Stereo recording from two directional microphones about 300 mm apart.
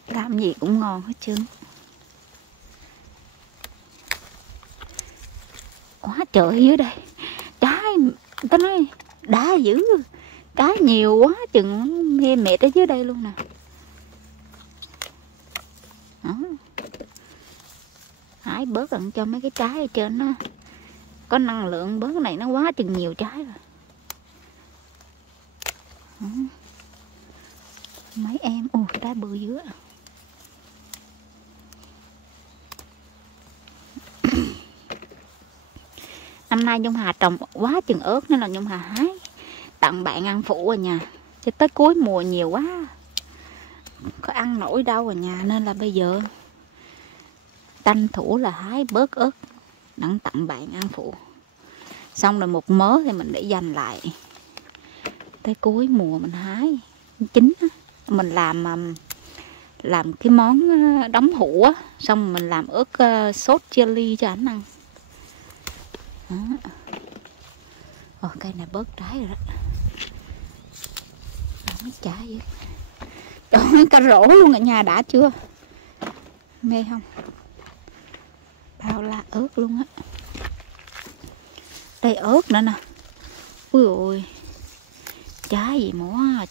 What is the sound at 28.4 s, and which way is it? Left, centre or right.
A woman's voice, centre.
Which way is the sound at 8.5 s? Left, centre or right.
Centre.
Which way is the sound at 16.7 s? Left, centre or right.
Left.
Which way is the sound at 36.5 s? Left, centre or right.
Centre.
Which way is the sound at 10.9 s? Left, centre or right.
Centre.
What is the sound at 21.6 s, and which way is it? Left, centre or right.
A woman's voice, centre.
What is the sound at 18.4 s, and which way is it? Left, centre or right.
Speech, centre.